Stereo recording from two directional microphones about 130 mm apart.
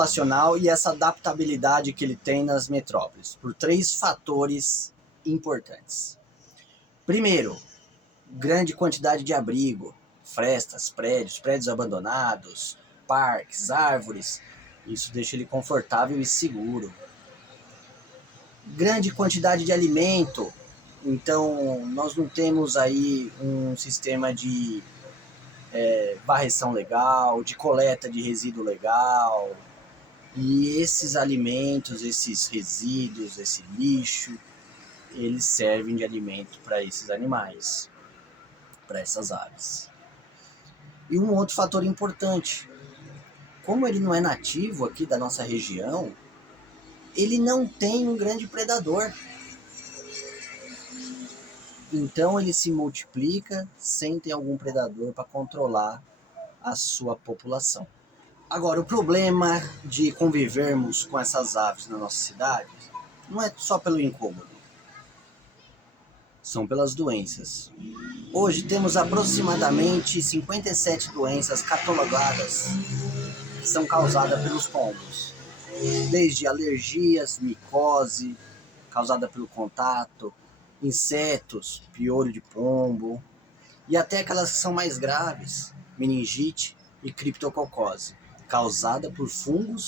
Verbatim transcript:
populacional e essa adaptabilidade que ele tem nas metrópoles, por três fatores importantes. Primeiro, grande quantidade de abrigo, frestas, prédios, prédios abandonados, parques, árvores. Isso deixa ele confortável e seguro. Grande quantidade de alimento. Então, nós não temos aí um sistema de é, varreção legal, de coleta de resíduo legal. E esses alimentos, esses resíduos, esse lixo, eles servem de alimento para esses animais, para essas aves. E um outro fator importante, como ele não é nativo aqui da nossa região, ele não tem um grande predador. Então ele se multiplica sem ter algum predador para controlar a sua população. Agora, o problema de convivermos com essas aves na nossa cidade não é só pelo incômodo, são pelas doenças. Hoje temos aproximadamente cinquenta e sete doenças catalogadas que são causadas pelos pombos. Desde alergias, micose, causada pelo contato, insetos, piolho de pombo, e até aquelas que são mais graves, meningite e criptococose, causada por fungos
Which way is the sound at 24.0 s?
25° right (ahead or behind).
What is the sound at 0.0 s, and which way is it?
Speech, 25° right (ahead or behind).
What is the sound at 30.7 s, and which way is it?
Speech, 25° right (ahead or behind).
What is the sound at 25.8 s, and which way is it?
Speech, 20° right (ahead or behind).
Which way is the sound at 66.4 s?
20° right (ahead or behind).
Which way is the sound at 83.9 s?
25° right (ahead or behind).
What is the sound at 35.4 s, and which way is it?
Speech, 25° right (ahead or behind).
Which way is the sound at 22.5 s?
25° right (ahead or behind).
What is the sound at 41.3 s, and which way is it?
Speech, 20° right (ahead or behind).